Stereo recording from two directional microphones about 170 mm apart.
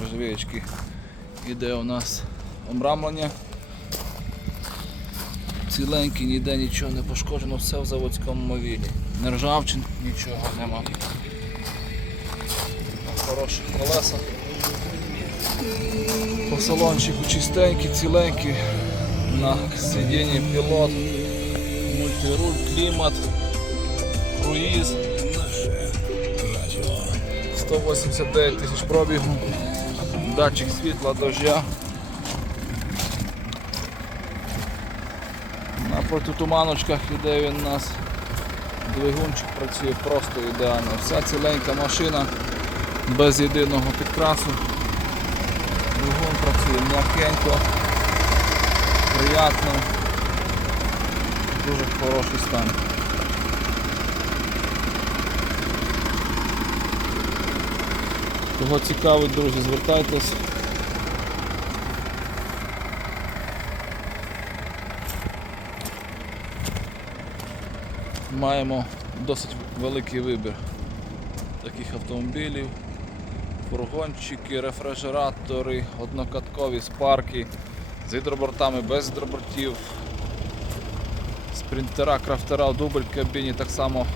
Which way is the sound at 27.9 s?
25° right (ahead or behind).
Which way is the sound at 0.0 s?
10° right (ahead or behind).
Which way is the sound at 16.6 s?
Centre (ahead or behind).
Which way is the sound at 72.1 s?
5° left (ahead or behind).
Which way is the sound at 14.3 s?
75° right (ahead or behind).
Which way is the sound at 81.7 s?
Centre (ahead or behind).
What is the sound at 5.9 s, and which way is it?
Speech, 5° right (ahead or behind).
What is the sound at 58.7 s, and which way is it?
Speech, 40° right (ahead or behind).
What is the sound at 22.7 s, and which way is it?
Speech, 40° right (ahead or behind).